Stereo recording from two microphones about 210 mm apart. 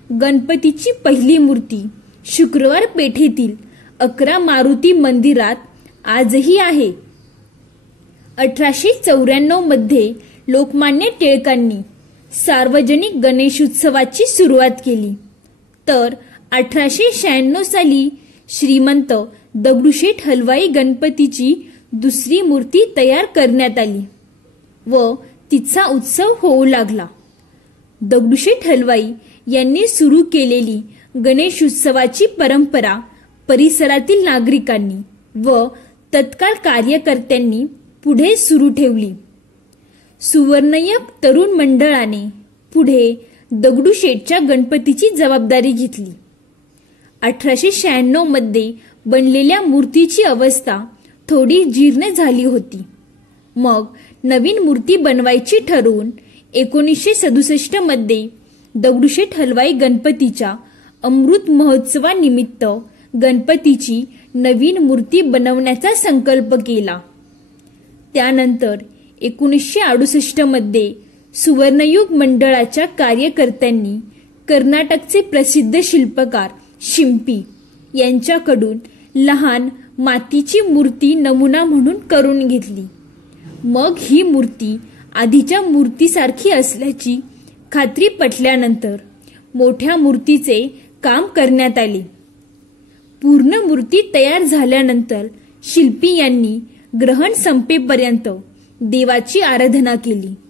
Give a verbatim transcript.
गणपतीची पहिली मूर्ती शुक्रवार पेठेतील अकरा मारुती मंदिरात आजही आहे. अठराशे चौऱ्याण्णव मध्ये लोकमान्य टिळकांनी सार्वजनिक गणेशोत्सवाची सुरुवात केली, तर अठराशे शहाण्णव साली श्रीमंत दगडूशेठ हलवाई गणपतीची दुसरी मूर्ती तयार करण्यात आली व तिचा उत्सव होऊ लागला. दगडूशेठ हलवाई यांनी सुरू केलेली गणेशोत्सवाची परंपरा परिसरातील नागरिकांनी व तत्काळ कार्यकर्त्यांनी पुढे सुरू ठेवली. सुवर्णयप तरुण मंडळाने पुढे दगडूशेठच्या गणपतीची जबाबदारी घेतली. अठराशे शहाण्णव मध्ये बनलेल्या मूर्तीची अवस्था थोडी जीर्ण झाली होती. मग नवीन मूर्ती बनवायची ठरवून एकोणीसशे सदुसष्ट मध्ये दगडूशेठ हलवाई गणपतीच्या अमृत महोत्सवानिमित्त गणपतीची नवीन मूर्ती बनवण्याचा संकल्प केला. त्यानंतर एकोणीसशे अडुसष्ट मध्ये सुवर्णयुग मंडळाच्या कार्यकर्त्यांनी कर्नाटकचे प्रसिद्ध शिल्पकार शिंपी यांच्याकडून लहान मातीची मूर्ती नमुना म्हणून करून घेतली. मग ही मूर्ती आधीच्या मूर्तीसारखी असल्याची खात्री पटल्यानंतर मोठ्या मूर्तीचे काम करण्यात आले. पूर्ण मूर्ती तयार झाल्यानंतर शिल्पी यांनी ग्रहण संपेपर्यंत देवाची आराधना केली.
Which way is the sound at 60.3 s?
45° left (ahead or behind).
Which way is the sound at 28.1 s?
35° left (ahead or behind).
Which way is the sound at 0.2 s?
40° left (ahead or behind).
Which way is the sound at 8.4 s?
35° left (ahead or behind).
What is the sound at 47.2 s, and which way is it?
A woman's voice, 40° left (ahead or behind).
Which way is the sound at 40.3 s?
40° left (ahead or behind).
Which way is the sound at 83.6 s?
35° left (ahead or behind).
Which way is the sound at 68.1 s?
40° left (ahead or behind).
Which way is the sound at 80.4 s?
35° left (ahead or behind).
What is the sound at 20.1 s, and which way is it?
A woman's voice, 40° left (ahead or behind).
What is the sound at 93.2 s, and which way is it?
A woman's voice, 40° left (ahead or behind).